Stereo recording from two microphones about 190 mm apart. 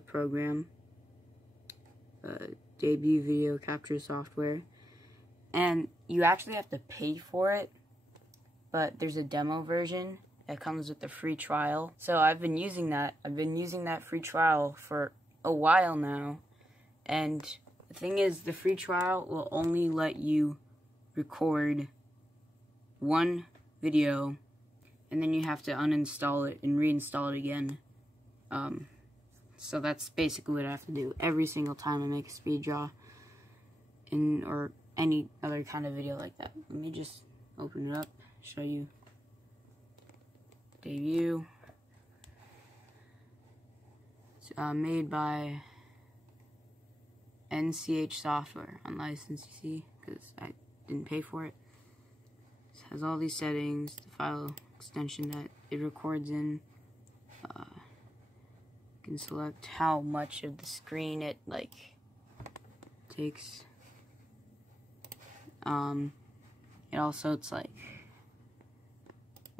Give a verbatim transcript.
program, uh, debut video capture software, and you actually have to pay for it, but there's a demo version that comes with a free trial. So I've been using that. I've been using that free trial for a while now, and the thing is, the free trial will only let you record one video, and then you have to uninstall it and reinstall it again. Um, so that's basically what I have to do every single time I make a speed draw, in or any other kind of video like that. Let me just open it up, show you. Debut. It's uh, made by N C H Software, unlicensed, you see, because I didn't pay for it. It has all these settings, the file extension that it records in. Uh, you can select how much of the screen it like takes. Um, it also it's like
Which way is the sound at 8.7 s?
15° right (ahead or behind).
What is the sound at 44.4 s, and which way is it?
Speech, 5° right (ahead or behind).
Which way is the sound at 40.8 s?
Centre (ahead or behind).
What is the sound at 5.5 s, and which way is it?
Speech, 5° right (ahead or behind).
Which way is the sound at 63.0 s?
5° right (ahead or behind).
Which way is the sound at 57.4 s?
Centre (ahead or behind).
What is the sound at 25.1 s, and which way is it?
Speech, 5° right (ahead or behind).